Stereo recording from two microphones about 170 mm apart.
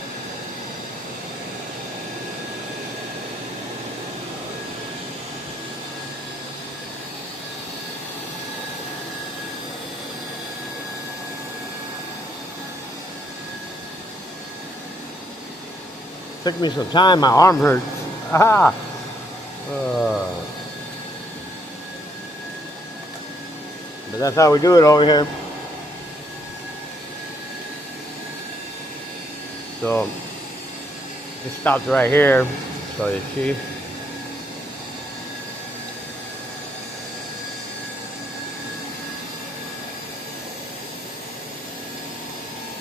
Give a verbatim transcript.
Took me some time, my arm hurts. Ah. Uh. But that's how we do it over here. So, it stops right here. So you see.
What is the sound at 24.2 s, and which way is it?
Speech, 20° left (ahead or behind).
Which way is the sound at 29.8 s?
10° left (ahead or behind).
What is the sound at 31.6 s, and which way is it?
Speech, 10° left (ahead or behind).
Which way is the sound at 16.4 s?
25° left (ahead or behind).